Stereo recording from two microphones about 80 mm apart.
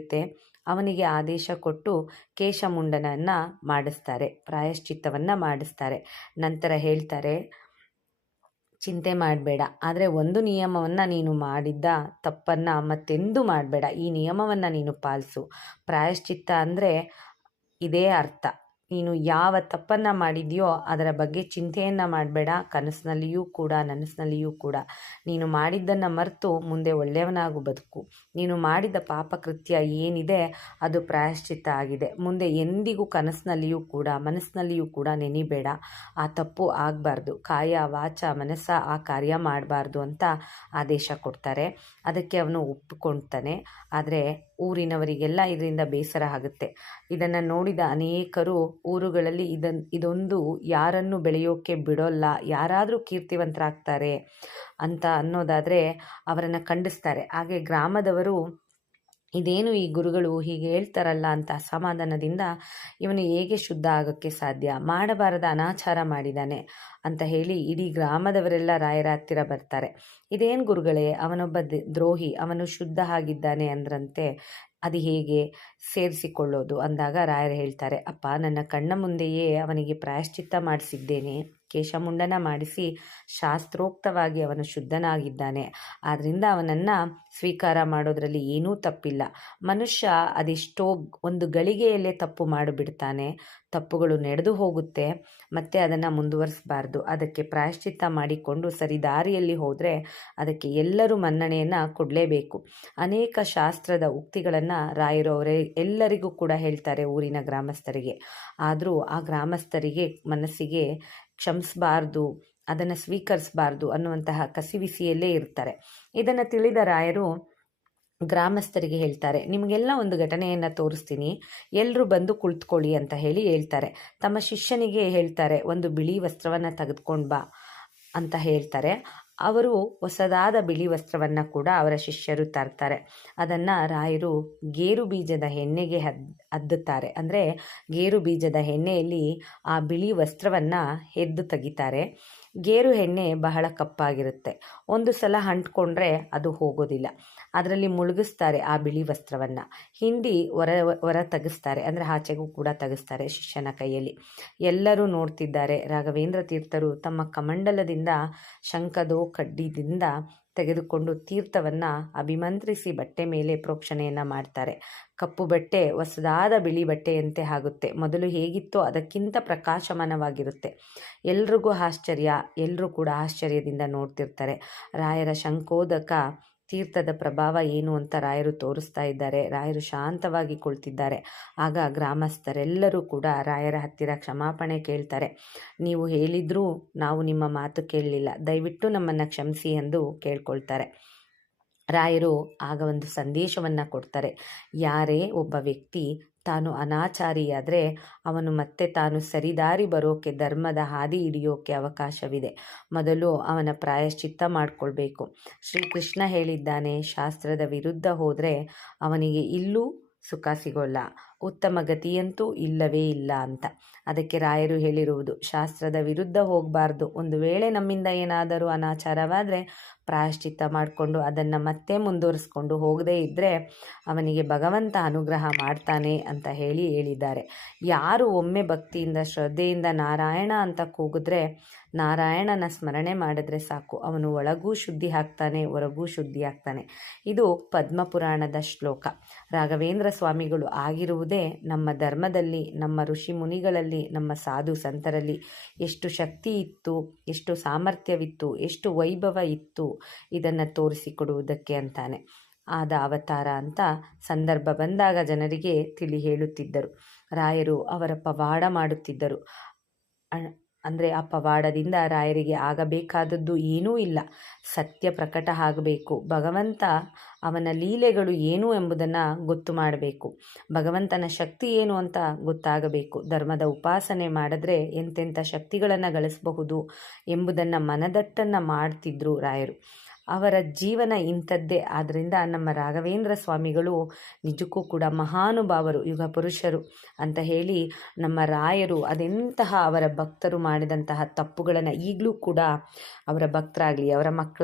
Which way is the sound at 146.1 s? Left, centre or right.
Left.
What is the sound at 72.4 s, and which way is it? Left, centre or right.
A woman's voice, left.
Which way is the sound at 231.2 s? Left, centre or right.
Left.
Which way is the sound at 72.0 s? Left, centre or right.
Left.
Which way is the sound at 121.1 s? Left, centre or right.
Left.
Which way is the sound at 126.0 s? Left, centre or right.
Left.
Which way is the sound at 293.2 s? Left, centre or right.
Left.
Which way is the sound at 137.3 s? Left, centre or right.
Left.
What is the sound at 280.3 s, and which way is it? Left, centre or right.
A woman's voice, left.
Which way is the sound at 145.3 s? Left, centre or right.
Left.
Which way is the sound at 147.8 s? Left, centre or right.
Left.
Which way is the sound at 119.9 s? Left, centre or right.
Left.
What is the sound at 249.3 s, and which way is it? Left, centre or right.
Speech, left.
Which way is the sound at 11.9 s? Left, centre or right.
Left.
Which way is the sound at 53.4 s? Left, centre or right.
Left.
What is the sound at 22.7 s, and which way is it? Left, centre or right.
A woman's voice, left.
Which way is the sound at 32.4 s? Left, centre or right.
Left.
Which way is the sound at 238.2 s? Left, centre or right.
Left.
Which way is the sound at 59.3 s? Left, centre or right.
Left.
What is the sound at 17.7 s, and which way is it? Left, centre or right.
Speech, left.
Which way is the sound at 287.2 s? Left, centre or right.
Left.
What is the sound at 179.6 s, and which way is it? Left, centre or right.
Speech, left.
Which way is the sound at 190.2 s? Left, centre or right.
Left.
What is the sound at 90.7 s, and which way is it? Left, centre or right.
A woman's voice, left.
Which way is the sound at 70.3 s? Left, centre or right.
Left.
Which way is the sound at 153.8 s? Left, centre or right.
Left.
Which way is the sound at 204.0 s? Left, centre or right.
Left.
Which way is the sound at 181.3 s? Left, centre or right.
Left.